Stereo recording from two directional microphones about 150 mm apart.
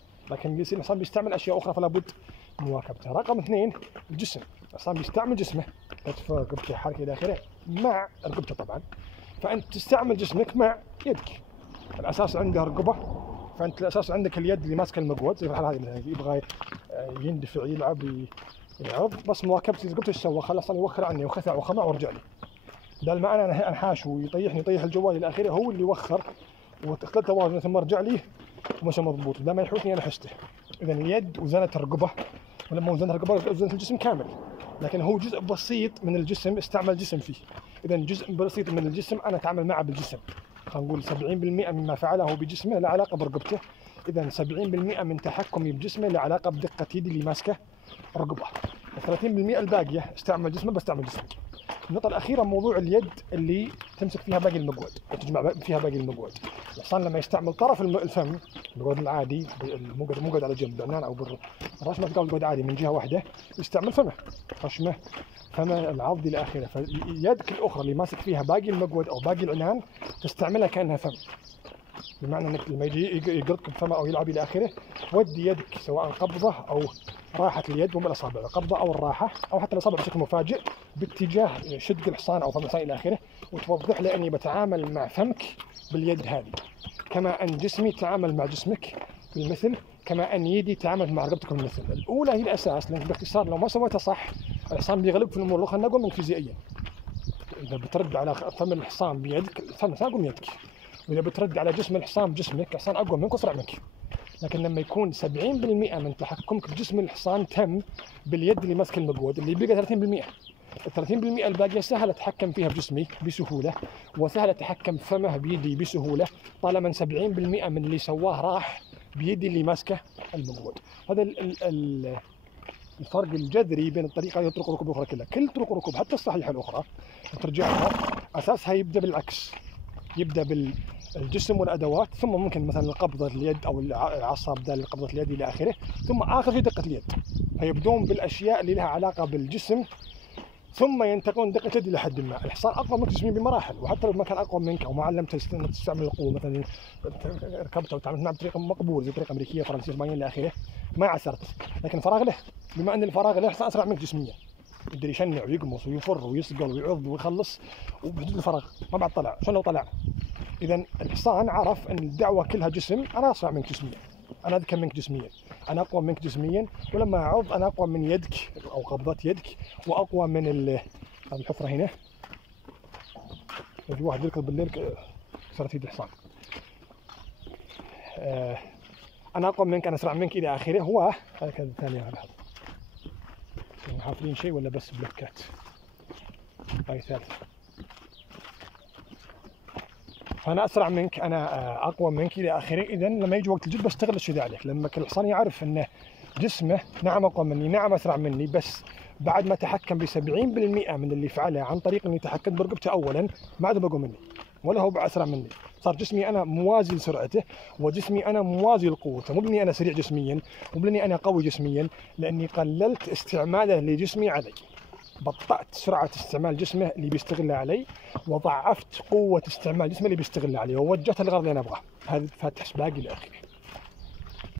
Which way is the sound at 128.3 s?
25° left (ahead or behind).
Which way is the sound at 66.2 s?
30° left (ahead or behind).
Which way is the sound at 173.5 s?
20° right (ahead or behind).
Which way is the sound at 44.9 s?
25° left (ahead or behind).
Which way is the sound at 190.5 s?
10° left (ahead or behind).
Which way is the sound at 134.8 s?
25° left (ahead or behind).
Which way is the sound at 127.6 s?
35° right (ahead or behind).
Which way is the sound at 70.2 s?
25° left (ahead or behind).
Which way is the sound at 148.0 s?
25° left (ahead or behind).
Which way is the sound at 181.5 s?
30° left (ahead or behind).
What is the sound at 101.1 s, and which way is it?
Speech, 20° left (ahead or behind).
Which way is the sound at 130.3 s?
20° left (ahead or behind).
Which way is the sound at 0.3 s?
25° left (ahead or behind).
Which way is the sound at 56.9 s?
25° left (ahead or behind).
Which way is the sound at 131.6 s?
20° left (ahead or behind).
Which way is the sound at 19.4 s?
30° left (ahead or behind).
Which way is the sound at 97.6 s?
20° left (ahead or behind).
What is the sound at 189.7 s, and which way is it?
Clip-clop, 40° right (ahead or behind).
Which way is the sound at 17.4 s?
25° left (ahead or behind).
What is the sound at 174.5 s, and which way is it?
Speech, 15° left (ahead or behind).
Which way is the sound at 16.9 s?
25° left (ahead or behind).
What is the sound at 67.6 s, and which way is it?
Speech, 25° left (ahead or behind).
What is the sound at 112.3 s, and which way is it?
Speech, 20° left (ahead or behind).